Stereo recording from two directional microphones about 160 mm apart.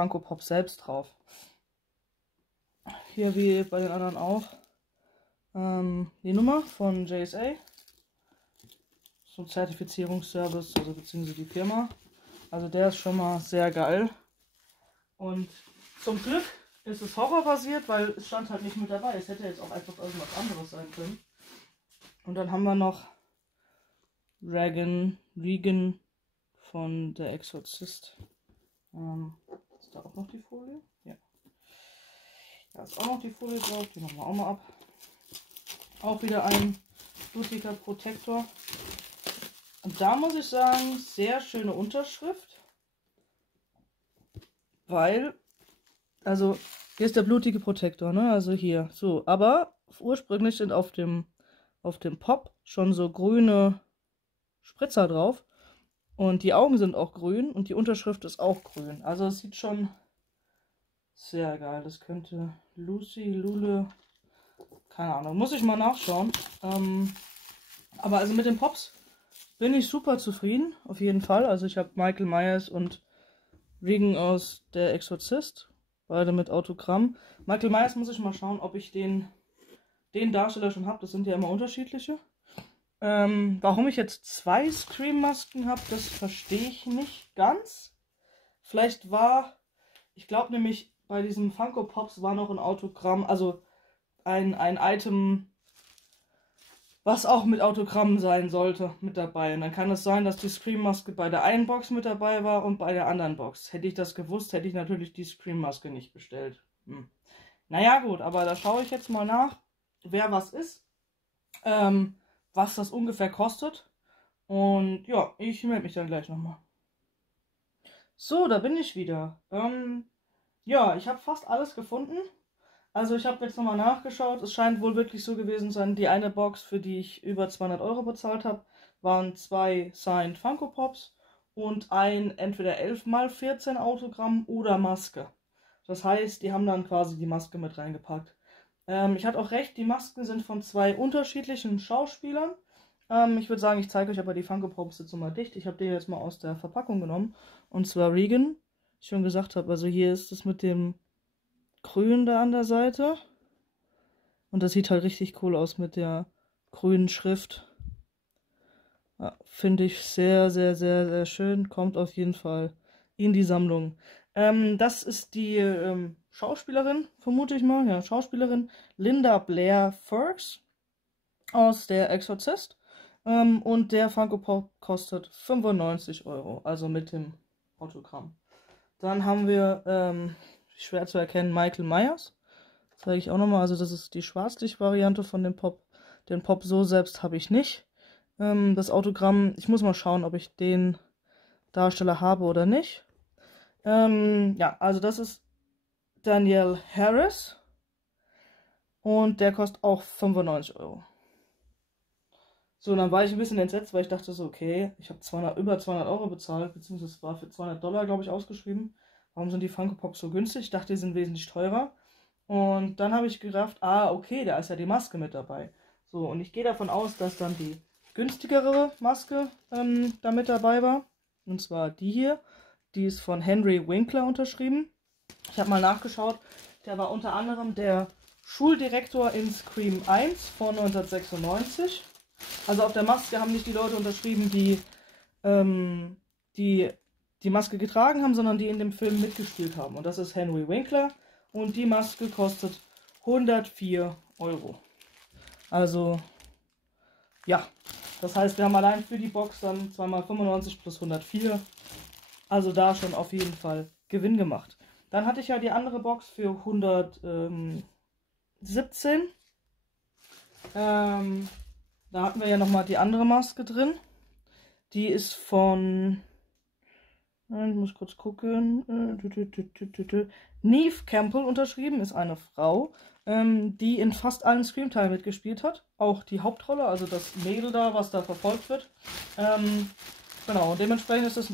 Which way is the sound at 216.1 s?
15° left (ahead or behind).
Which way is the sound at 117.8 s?
30° left (ahead or behind).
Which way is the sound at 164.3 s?
35° left (ahead or behind).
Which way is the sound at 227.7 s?
10° left (ahead or behind).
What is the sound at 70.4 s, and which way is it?
Speech, 25° left (ahead or behind).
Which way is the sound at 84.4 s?
20° left (ahead or behind).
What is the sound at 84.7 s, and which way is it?
Speech, 30° left (ahead or behind).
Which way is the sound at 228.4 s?
25° left (ahead or behind).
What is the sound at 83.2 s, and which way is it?
Speech, 5° right (ahead or behind).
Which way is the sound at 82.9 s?
15° left (ahead or behind).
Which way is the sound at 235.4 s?
35° left (ahead or behind).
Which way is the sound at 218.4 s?
30° left (ahead or behind).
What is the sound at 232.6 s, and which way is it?
Speech, 30° left (ahead or behind).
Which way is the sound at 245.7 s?
30° left (ahead or behind).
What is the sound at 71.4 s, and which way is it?
Speech, 5° left (ahead or behind).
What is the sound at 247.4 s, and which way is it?
Speech, 30° left (ahead or behind).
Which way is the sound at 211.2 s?
35° left (ahead or behind).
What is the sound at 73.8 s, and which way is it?
Speech, 35° left (ahead or behind).